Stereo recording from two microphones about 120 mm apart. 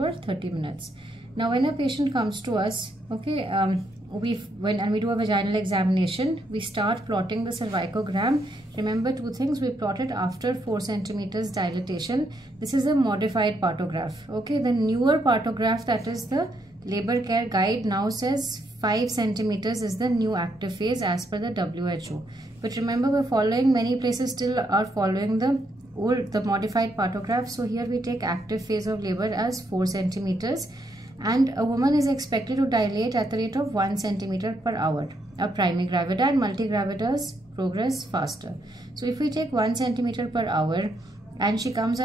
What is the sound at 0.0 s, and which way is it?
A woman's voice, 45° right (ahead or behind).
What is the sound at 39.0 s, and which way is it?
A woman's voice, 35° right (ahead or behind).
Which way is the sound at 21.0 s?
40° right (ahead or behind).